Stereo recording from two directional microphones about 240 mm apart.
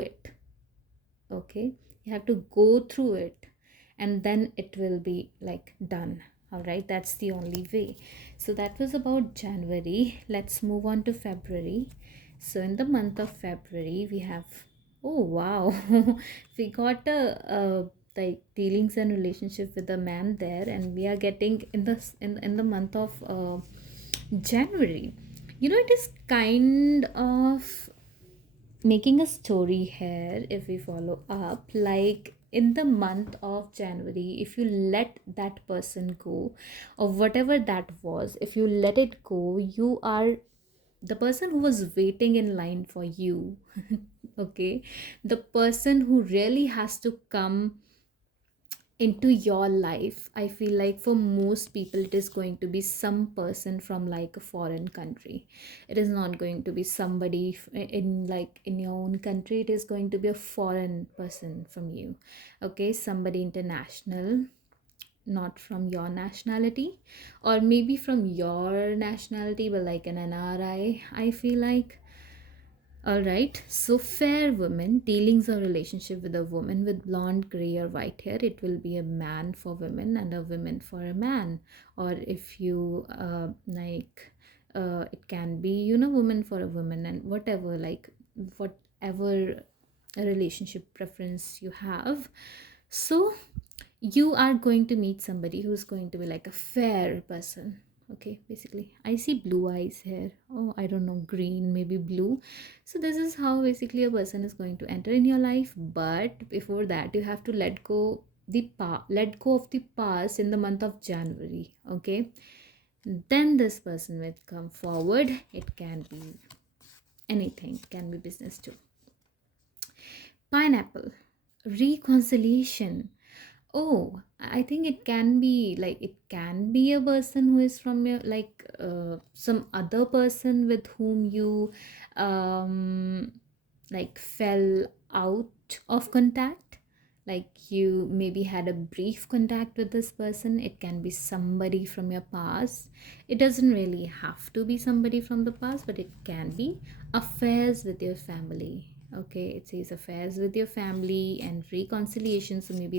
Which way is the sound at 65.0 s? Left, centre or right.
Right.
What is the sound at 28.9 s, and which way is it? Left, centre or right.
A woman's voice, right.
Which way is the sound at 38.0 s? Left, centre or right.
Right.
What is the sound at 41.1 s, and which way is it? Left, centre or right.
A woman's voice, right.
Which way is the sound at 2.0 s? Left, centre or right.
Right.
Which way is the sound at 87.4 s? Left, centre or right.
Right.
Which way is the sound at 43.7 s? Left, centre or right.
Right.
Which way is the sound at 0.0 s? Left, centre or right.
Right.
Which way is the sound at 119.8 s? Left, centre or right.
Right.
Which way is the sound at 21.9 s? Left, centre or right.
Right.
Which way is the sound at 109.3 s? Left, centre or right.
Right.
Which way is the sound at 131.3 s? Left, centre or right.
Right.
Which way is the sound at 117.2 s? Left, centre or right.
Right.